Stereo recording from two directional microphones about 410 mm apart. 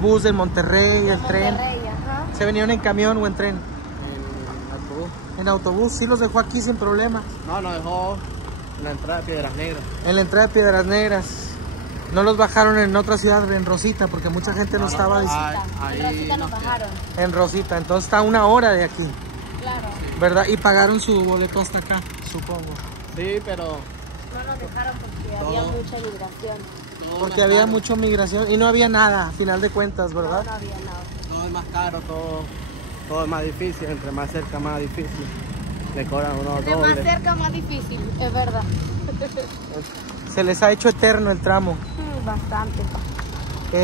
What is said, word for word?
Bus en Monterrey, el tren. Monterrey, ajá. ¿Se venían en camión o en tren? En autobús. En autobús, sí los dejó aquí sin problema. No, nos dejó en la entrada de Piedras Negras. En la entrada de Piedras Negras. No los bajaron en otra ciudad, en Rosita, porque mucha gente no, no estaba diciendo. En Rosita nos bajaron. En Rosita, entonces está a una hora de aquí. Claro. Sí. ¿Verdad? Y pagaron su boleto hasta acá, supongo. Sí, pero no nos dejaron porque todo, había mucha migración. Porque había caro. mucha migración y no había nada, a final de cuentas, ¿verdad? No, no había nada. Todo es más caro, todo, todo es más difícil, entre más cerca más difícil. Le cobran uno entre doble. Más cerca más difícil, es verdad. Se les ha hecho eterno el tramo. Bastante.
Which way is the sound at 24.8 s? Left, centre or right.
Left.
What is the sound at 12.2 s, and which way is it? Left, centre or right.
Speech, centre.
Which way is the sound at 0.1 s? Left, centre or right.
Centre.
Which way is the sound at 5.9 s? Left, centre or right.
Centre.